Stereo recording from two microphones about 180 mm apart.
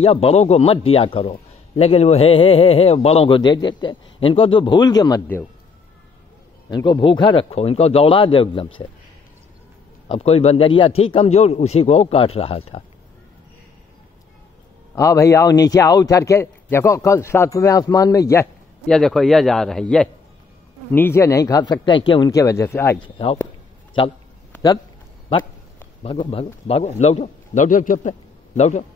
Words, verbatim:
या बड़ों को मत दिया करो, लेकिन वो हे हे हे हे बड़ों को दे देते। इनको तो भूल के मत दो, इनको भूखा रखो, इनको दौड़ा दो एकदम से। अब कोई बंदरिया थी कमजोर, उसी को काट रहा था। आओ भाई आओ, नीचे आओ उतर के देखो, कल सातवें आसमान में यह यह देखो यह जा रहा है, यह नीचे नहीं खा सकते हैं, क्यों? उनके वजह से। आई आओ, चल चल, भाग भागो भागो भागो, लौटो लौटो, चुप पे लौटो।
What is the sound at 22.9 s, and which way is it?
Speech, 30° left (ahead or behind).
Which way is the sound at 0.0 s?
35° left (ahead or behind).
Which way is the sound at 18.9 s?
Centre (ahead or behind).